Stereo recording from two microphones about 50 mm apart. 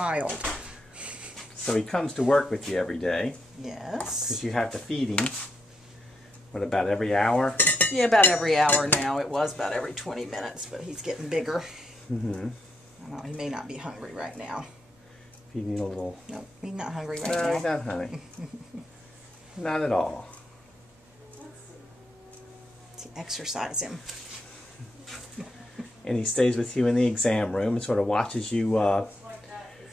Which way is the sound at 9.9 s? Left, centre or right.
Centre.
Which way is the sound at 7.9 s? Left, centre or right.
Centre.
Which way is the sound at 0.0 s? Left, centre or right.
Right.